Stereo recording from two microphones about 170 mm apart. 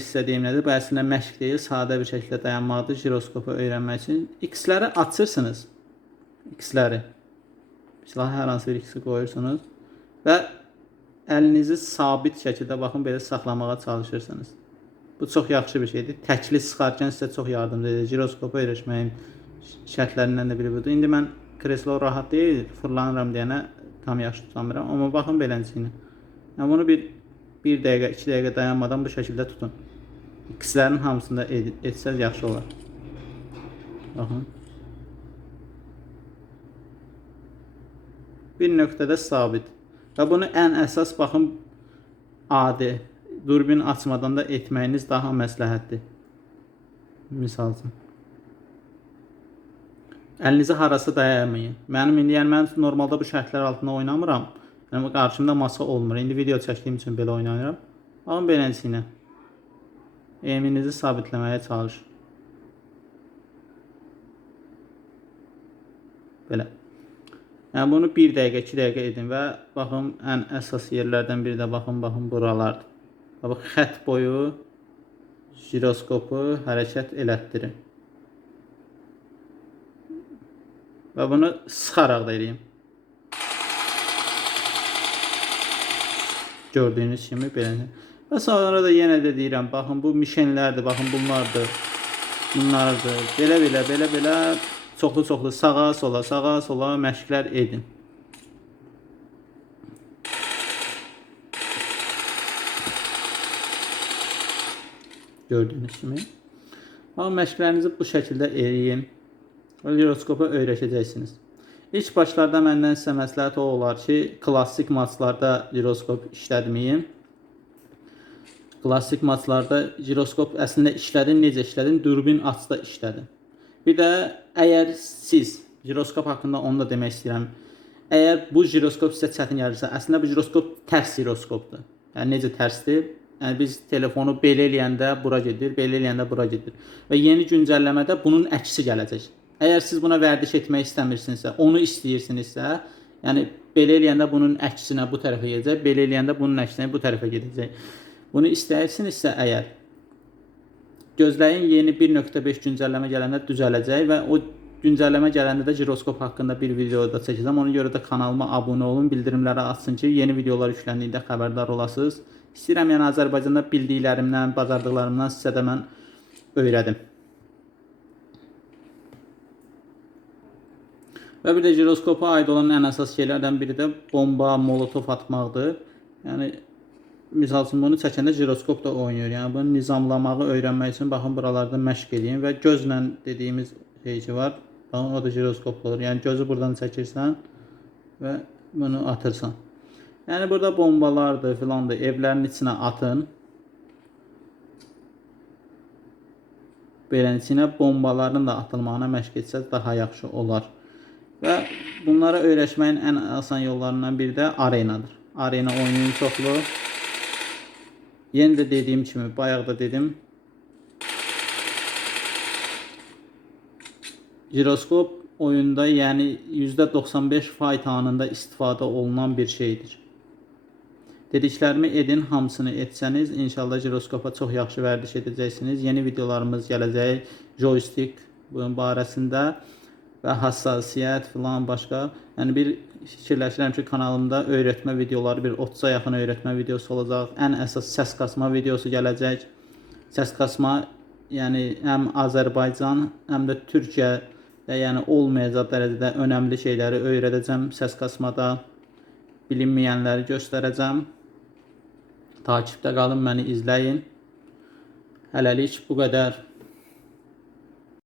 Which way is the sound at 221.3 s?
20° right (ahead or behind).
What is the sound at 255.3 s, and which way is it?
Speech, 20° right (ahead or behind).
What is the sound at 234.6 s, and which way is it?
Speech, 20° right (ahead or behind).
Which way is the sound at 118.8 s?
25° right (ahead or behind).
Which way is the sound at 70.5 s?
15° right (ahead or behind).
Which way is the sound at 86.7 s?
20° right (ahead or behind).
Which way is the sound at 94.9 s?
15° right (ahead or behind).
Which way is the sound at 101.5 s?
10° left (ahead or behind).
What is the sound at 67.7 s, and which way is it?
Speech, 15° right (ahead or behind).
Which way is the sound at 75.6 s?
20° right (ahead or behind).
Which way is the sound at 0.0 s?
20° right (ahead or behind).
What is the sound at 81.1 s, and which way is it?
A man's voice, 10° right (ahead or behind).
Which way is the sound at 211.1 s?
5° left (ahead or behind).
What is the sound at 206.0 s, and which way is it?
Sewing machine, 5° left (ahead or behind).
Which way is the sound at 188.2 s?
20° right (ahead or behind).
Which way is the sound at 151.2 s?
25° right (ahead or behind).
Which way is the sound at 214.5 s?
25° right (ahead or behind).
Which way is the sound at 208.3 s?
20° right (ahead or behind).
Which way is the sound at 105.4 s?
25° right (ahead or behind).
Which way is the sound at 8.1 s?
15° right (ahead or behind).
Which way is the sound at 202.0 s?
20° right (ahead or behind).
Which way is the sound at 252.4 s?
20° right (ahead or behind).